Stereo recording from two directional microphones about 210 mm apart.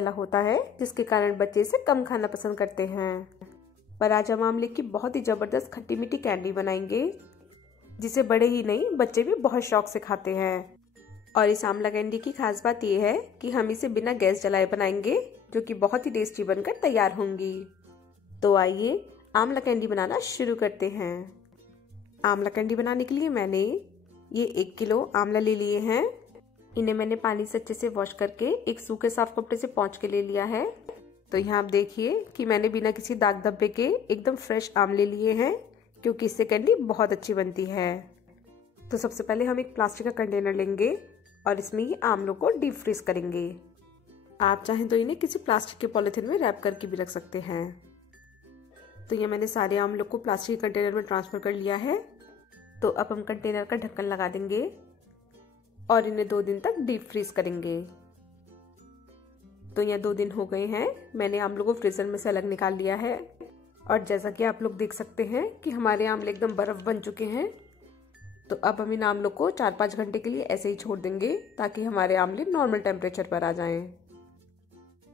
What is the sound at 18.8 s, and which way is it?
A woman's voice, 15° left (ahead or behind).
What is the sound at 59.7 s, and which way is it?
A woman's voice, 10° left (ahead or behind).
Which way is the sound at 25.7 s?
15° left (ahead or behind).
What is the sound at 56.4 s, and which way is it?
A woman's voice, 15° left (ahead or behind).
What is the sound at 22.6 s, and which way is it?
A woman's voice, 20° left (ahead or behind).